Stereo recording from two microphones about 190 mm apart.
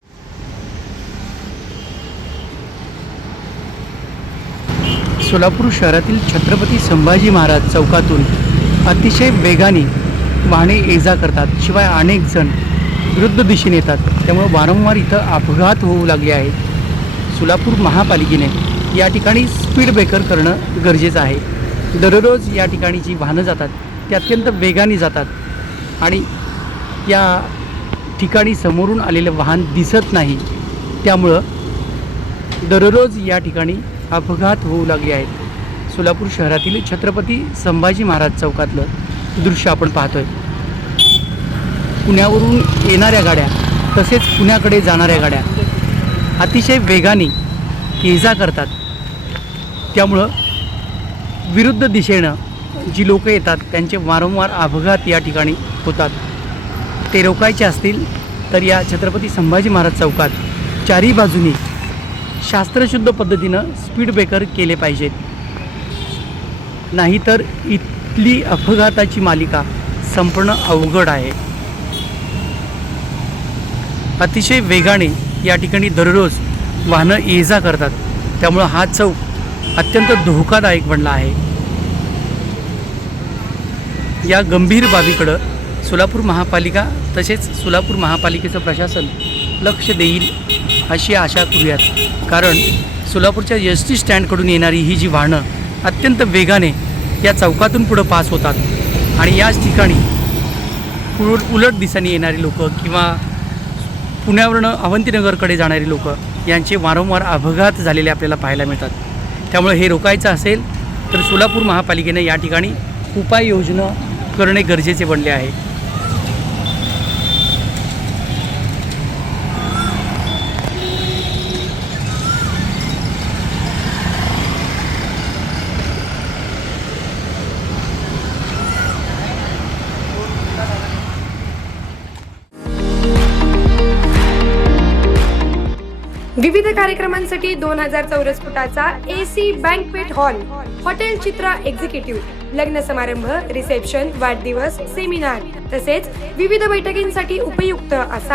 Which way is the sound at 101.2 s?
Centre (ahead or behind).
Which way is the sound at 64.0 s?
15° left (ahead or behind).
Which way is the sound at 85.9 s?
5° right (ahead or behind).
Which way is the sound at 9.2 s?
20° left (ahead or behind).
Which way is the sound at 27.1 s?
25° left (ahead or behind).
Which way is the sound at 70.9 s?
Centre (ahead or behind).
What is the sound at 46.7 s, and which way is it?
Speech, 15° left (ahead or behind).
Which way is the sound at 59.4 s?
25° left (ahead or behind).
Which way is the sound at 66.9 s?
20° left (ahead or behind).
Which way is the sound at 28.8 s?
20° left (ahead or behind).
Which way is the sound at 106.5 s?
10° right (ahead or behind).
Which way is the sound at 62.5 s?
20° left (ahead or behind).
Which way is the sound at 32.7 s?
25° left (ahead or behind).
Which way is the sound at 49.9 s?
15° left (ahead or behind).